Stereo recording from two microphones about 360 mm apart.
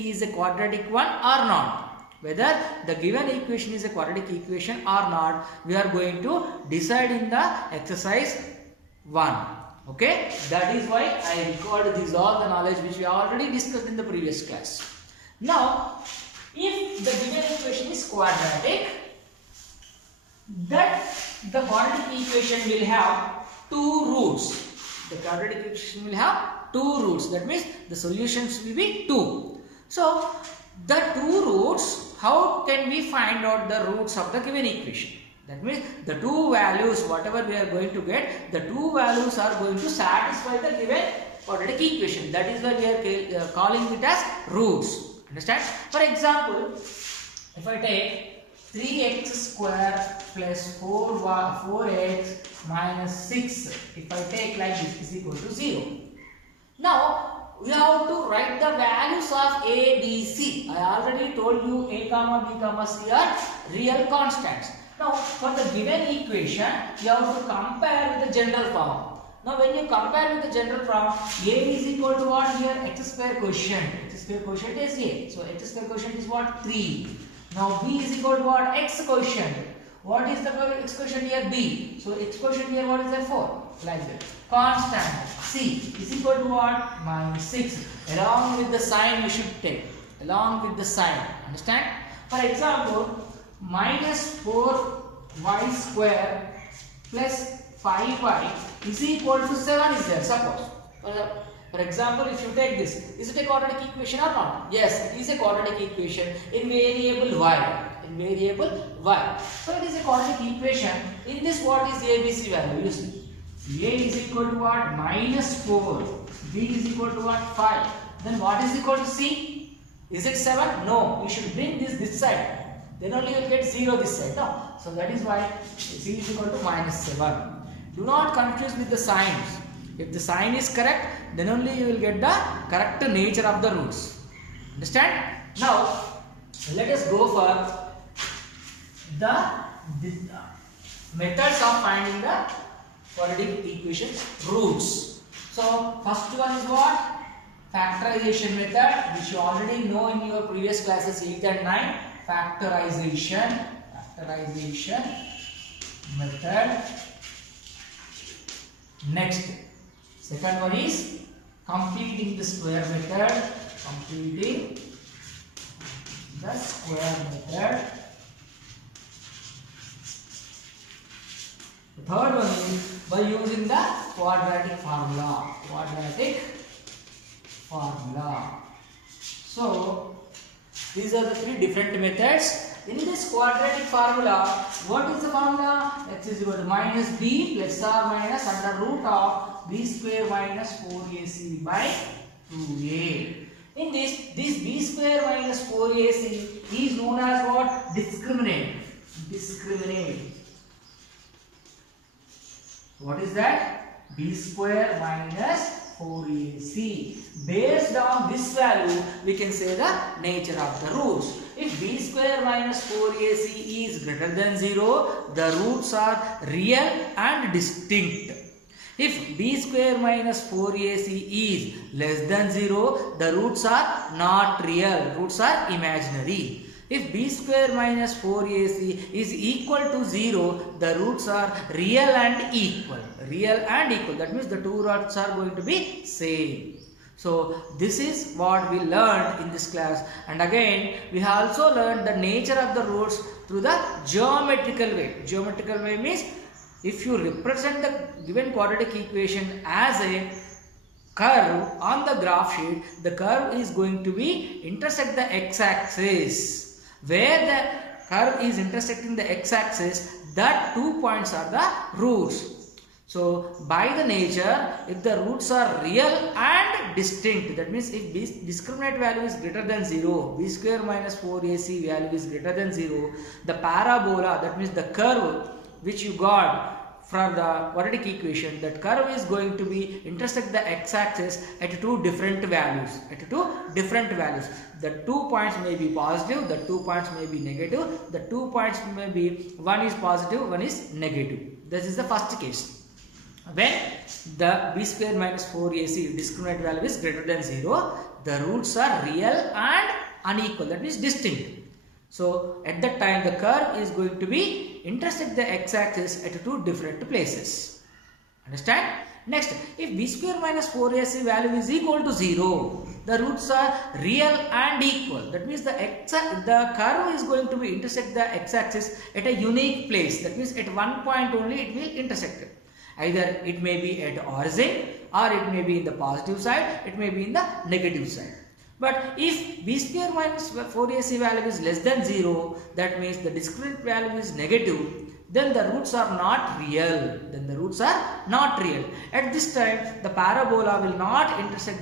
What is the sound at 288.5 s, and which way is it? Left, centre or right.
A man's voice, centre.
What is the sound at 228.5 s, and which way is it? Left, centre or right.
Speech, centre.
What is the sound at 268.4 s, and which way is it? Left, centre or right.
A woman's voice, centre.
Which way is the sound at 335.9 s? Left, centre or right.
Centre.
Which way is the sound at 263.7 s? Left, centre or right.
Centre.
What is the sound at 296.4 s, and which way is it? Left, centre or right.
A woman's voice, centre.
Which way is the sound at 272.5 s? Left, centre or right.
Centre.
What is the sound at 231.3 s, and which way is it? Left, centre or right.
A woman's voice, centre.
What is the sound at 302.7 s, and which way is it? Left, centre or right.
A woman's voice, centre.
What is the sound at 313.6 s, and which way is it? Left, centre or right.
A woman's voice, centre.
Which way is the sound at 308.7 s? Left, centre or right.
Centre.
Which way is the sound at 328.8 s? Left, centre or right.
Centre.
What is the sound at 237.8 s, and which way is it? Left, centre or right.
A woman's voice, centre.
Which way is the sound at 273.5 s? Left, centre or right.
Centre.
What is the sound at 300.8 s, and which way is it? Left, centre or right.
Speech, centre.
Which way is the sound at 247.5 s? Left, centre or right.
Centre.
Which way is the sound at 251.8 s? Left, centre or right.
Centre.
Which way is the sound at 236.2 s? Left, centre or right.
Centre.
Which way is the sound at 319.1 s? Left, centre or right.
Centre.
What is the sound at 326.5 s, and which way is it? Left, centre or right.
A woman's voice, centre.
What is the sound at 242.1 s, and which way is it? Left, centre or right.
Speech, centre.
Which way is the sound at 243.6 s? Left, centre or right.
Centre.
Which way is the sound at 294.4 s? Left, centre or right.
Centre.